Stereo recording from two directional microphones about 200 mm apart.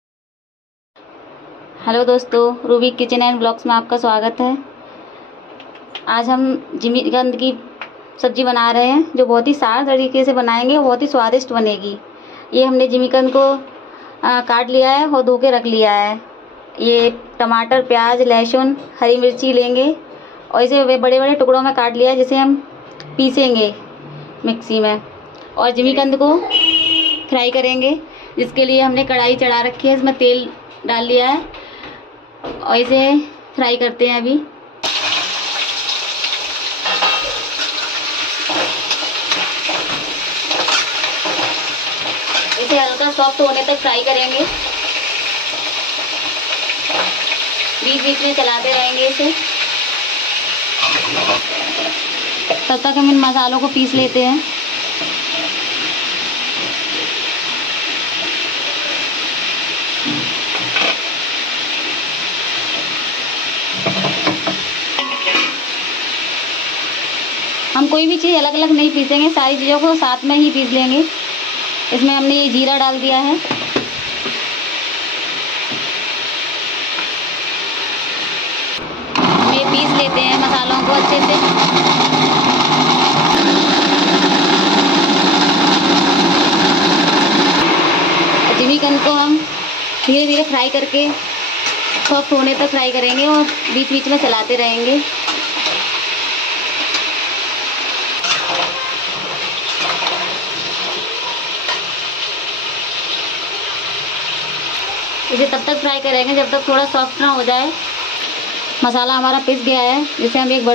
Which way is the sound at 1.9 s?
15° left (ahead or behind).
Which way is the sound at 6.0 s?
15° left (ahead or behind).